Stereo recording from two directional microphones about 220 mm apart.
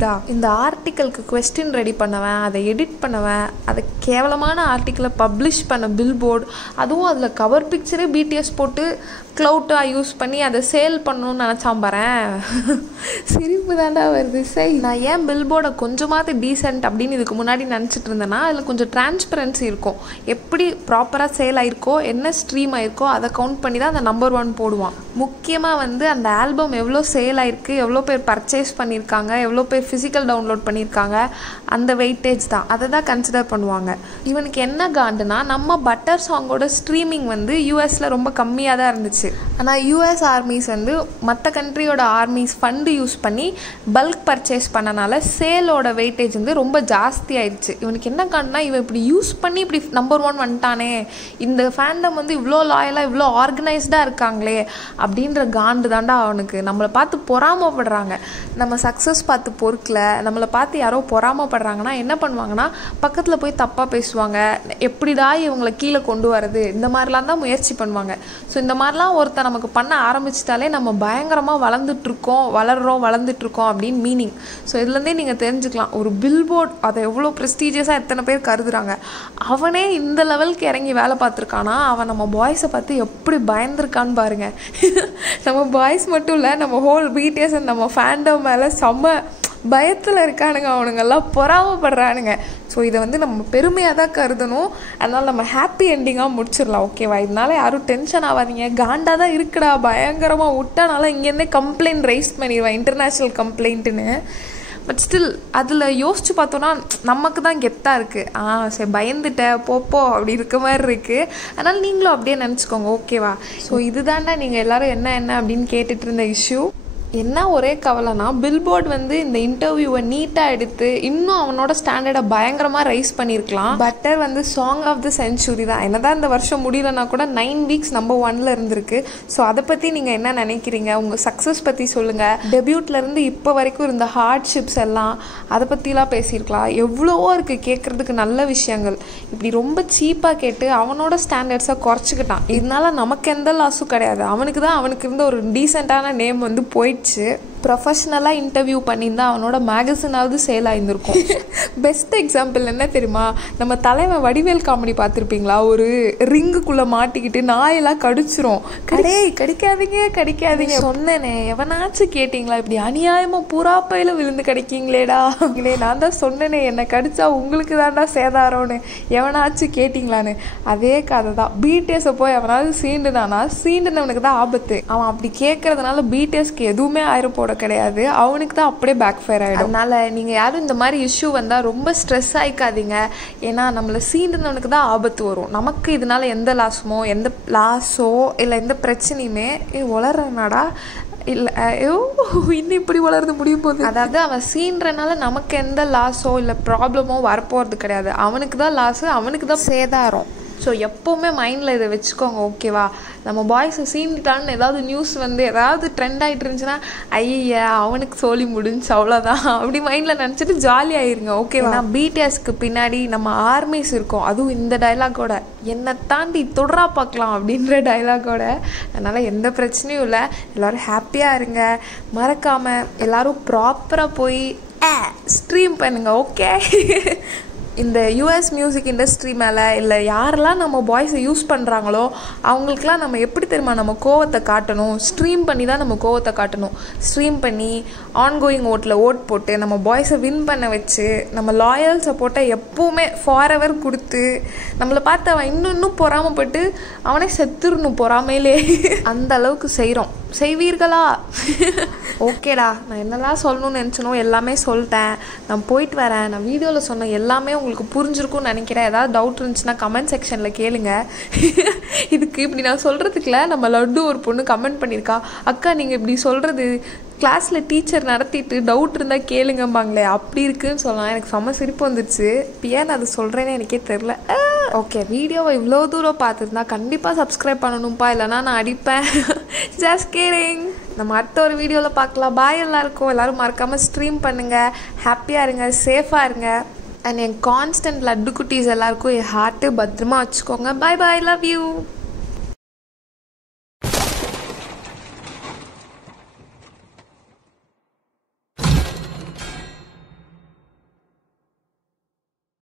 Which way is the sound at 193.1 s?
25° left (ahead or behind).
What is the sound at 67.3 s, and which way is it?
A woman's voice, 5° left (ahead or behind).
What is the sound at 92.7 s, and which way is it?
A woman's voice, 15° left (ahead or behind).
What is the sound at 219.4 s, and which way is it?
A woman's voice, 15° left (ahead or behind).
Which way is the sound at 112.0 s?
10° left (ahead or behind).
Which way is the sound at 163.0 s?
Centre (ahead or behind).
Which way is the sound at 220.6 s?
15° left (ahead or behind).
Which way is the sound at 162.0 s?
5° left (ahead or behind).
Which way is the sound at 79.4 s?
Centre (ahead or behind).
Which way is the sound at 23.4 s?
Centre (ahead or behind).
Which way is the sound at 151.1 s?
15° left (ahead or behind).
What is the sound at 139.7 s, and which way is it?
A woman's voice, centre (ahead or behind).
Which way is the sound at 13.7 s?
15° left (ahead or behind).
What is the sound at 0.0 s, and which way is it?
A woman's voice, 15° left (ahead or behind).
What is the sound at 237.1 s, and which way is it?
A woman's voice, 15° left (ahead or behind).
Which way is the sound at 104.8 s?
5° left (ahead or behind).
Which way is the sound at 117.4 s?
Centre (ahead or behind).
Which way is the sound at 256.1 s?
5° left (ahead or behind).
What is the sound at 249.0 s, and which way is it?
A woman's voice, 20° left (ahead or behind).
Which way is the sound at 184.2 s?
5° left (ahead or behind).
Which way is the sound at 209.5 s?
Centre (ahead or behind).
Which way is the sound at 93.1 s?
15° left (ahead or behind).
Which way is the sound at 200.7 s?
5° right (ahead or behind).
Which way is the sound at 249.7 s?
Centre (ahead or behind).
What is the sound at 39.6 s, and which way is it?
A woman's voice, 15° left (ahead or behind).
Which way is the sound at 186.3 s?
5° left (ahead or behind).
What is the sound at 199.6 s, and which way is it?
A woman's voice, 30° left (ahead or behind).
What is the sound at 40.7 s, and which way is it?
A woman's voice, 5° left (ahead or behind).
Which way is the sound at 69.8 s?
5° right (ahead or behind).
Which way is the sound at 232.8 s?
10° left (ahead or behind).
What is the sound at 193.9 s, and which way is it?
A woman's voice, 5° left (ahead or behind).